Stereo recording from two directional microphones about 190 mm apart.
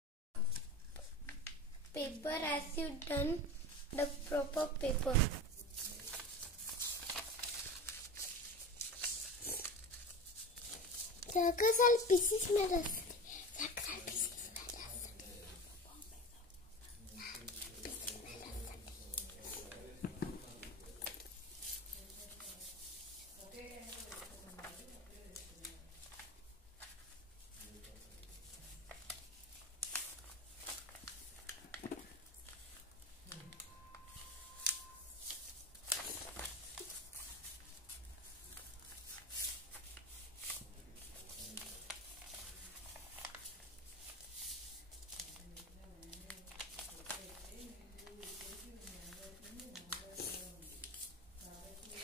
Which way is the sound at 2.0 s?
10° left (ahead or behind).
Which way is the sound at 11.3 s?
45° left (ahead or behind).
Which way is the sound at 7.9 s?
15° left (ahead or behind).